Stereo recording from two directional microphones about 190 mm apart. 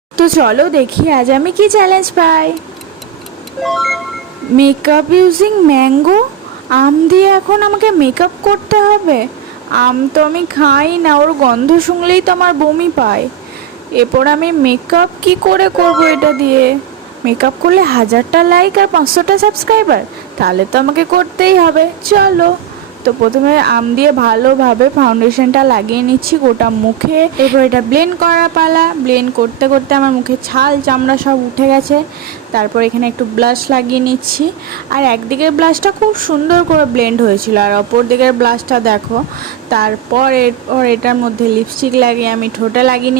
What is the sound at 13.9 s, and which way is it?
Speech, 55° right (ahead or behind).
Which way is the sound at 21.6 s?
55° right (ahead or behind).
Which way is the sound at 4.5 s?
55° right (ahead or behind).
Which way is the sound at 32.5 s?
50° right (ahead or behind).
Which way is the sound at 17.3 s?
55° right (ahead or behind).